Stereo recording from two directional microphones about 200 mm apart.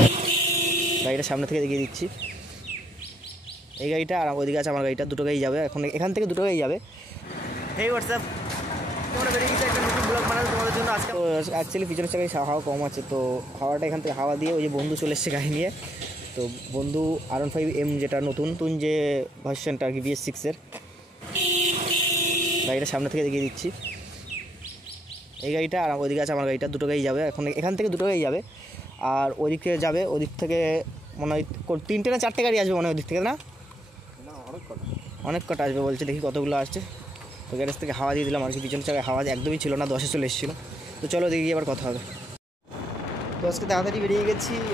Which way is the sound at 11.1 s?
Centre (ahead or behind).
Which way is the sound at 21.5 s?
35° right (ahead or behind).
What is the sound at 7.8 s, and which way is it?
Speech, 10° right (ahead or behind).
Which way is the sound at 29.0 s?
5° left (ahead or behind).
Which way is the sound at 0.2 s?
35° right (ahead or behind).